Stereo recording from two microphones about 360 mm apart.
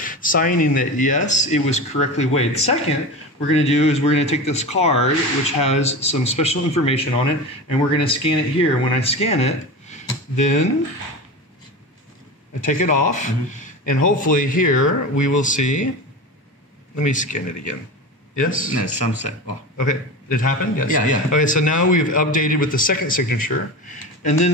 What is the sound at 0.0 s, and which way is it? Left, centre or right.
Speech, left.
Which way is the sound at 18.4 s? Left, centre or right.
Left.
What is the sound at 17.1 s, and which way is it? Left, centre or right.
Speech, left.